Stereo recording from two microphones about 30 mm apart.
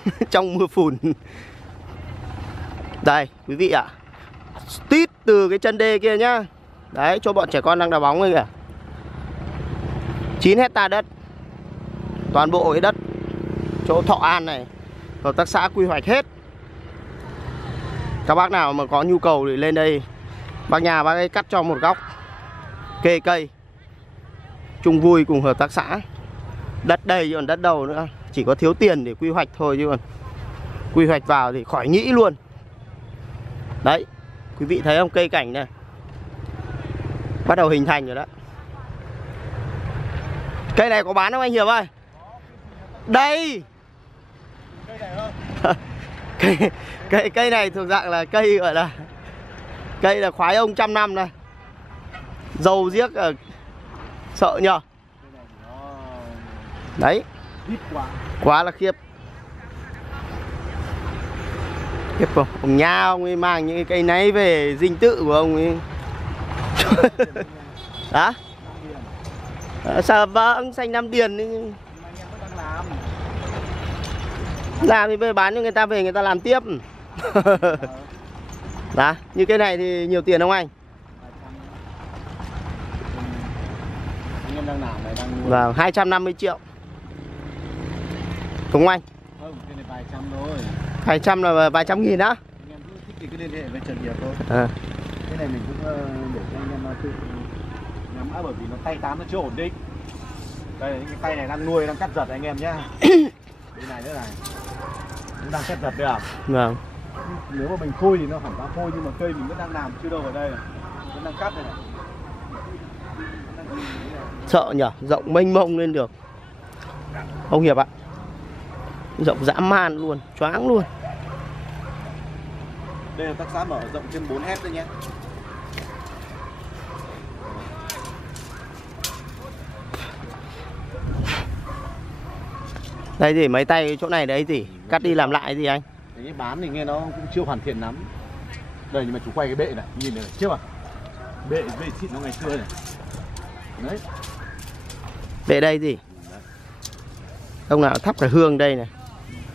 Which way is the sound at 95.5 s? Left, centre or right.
Centre.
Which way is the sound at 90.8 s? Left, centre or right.
Right.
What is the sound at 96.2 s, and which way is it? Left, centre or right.
Speech, centre.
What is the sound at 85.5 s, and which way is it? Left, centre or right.
Speech, centre.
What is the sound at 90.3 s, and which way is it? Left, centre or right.
Speech, right.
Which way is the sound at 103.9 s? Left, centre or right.
Left.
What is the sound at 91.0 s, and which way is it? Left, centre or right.
Speech, centre.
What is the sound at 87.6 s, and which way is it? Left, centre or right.
Vehicle, right.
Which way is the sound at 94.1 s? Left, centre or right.
Centre.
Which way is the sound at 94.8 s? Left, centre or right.
Right.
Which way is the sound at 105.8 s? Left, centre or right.
Left.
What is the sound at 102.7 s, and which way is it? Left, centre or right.
Speech, centre.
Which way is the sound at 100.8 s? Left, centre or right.
Left.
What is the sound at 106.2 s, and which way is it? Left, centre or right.
Speech, centre.